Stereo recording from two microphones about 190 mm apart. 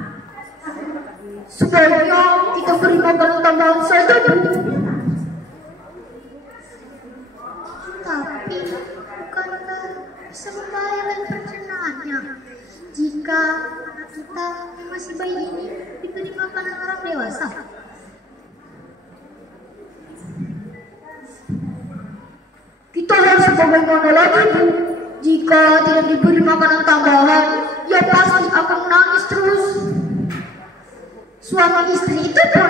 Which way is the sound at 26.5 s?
20° right (ahead or behind).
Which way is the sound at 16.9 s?
20° right (ahead or behind).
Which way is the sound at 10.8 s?
20° right (ahead or behind).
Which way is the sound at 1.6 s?
15° right (ahead or behind).